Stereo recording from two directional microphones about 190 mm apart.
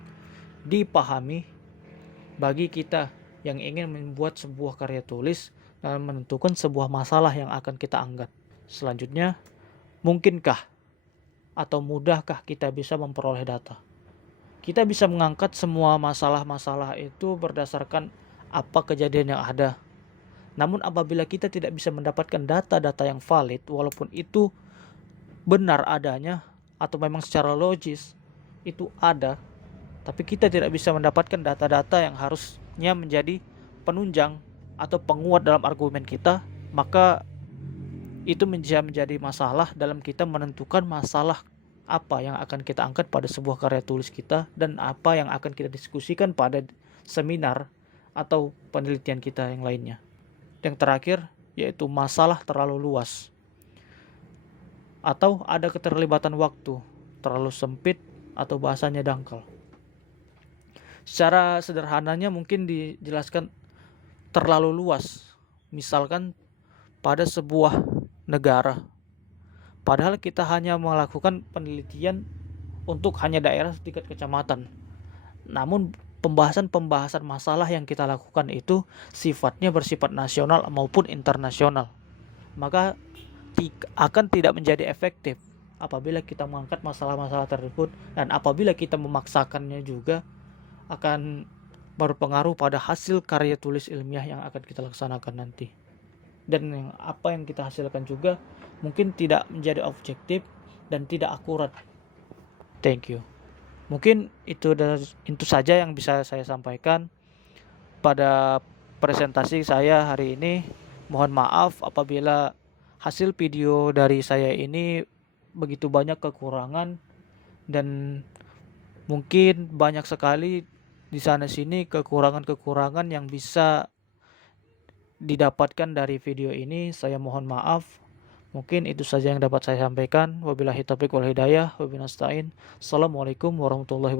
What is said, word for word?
dipahami bagi kita yang ingin membuat sebuah karya tulis dan menentukan sebuah masalah yang akan kita angkat. Selanjutnya, mungkinkah atau mudahkah kita bisa memperoleh data? Kita bisa mengangkat semua masalah-masalah itu berdasarkan apa kejadian yang ada. Namun apabila kita tidak bisa mendapatkan data-data yang valid, walaupun itu benar adanya atau memang secara logis itu ada, tapi kita tidak bisa mendapatkan data-data yang harusnya menjadi penunjang atau penguat dalam argumen kita, maka itu menjadi masalah dalam kita menentukan masalah apa yang akan kita angkat pada sebuah karya tulis kita dan apa yang akan kita diskusikan pada seminar atau penelitian kita yang lainnya. Yang terakhir yaitu masalah terlalu luas atau ada keterlibatan waktu, terlalu sempit atau bahasanya dangkal. Secara sederhananya mungkin dijelaskan terlalu luas. Misalkan pada sebuah negara, padahal kita hanya melakukan penelitian untuk hanya daerah setingkat kecamatan. Namun pembahasan-pembahasan masalah yang kita lakukan itu sifatnya bersifat nasional maupun internasional. Maka akan tidak menjadi efektif apabila kita mengangkat masalah-masalah tersebut, dan apabila kita memaksakannya juga akan berpengaruh pada hasil karya tulis ilmiah yang akan kita laksanakan nanti. Dan yang apa yang kita hasilkan juga mungkin tidak menjadi objektif dan tidak akurat. Thank you. Mungkin itu itu saja yang bisa saya sampaikan pada presentasi saya hari ini. Mohon maaf apabila hasil video dari saya ini begitu banyak kekurangan dan mungkin banyak sekali di sana sini kekurangan-kekurangan yang bisa didapatkan dari video ini. Saya mohon maaf. Mungkin itu saja yang dapat saya sampaikan. Wabillahi taufiq wal hidayah. Wabillahi nasta'in. Assalamualaikum warahmatullahi wabarakatuh.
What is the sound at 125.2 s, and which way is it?
Speech, 55° left (ahead or behind).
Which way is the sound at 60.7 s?
50° left (ahead or behind).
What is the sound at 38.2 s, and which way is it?
Speech, 50° left (ahead or behind).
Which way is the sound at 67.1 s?
50° left (ahead or behind).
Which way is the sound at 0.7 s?
50° left (ahead or behind).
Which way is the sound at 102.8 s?
40° left (ahead or behind).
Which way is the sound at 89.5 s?
45° left (ahead or behind).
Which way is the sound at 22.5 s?
50° left (ahead or behind).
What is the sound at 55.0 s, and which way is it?
Speech, 50° left (ahead or behind).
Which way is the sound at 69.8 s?
55° left (ahead or behind).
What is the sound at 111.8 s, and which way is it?
Speech, 60° left (ahead or behind).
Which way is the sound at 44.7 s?
50° left (ahead or behind).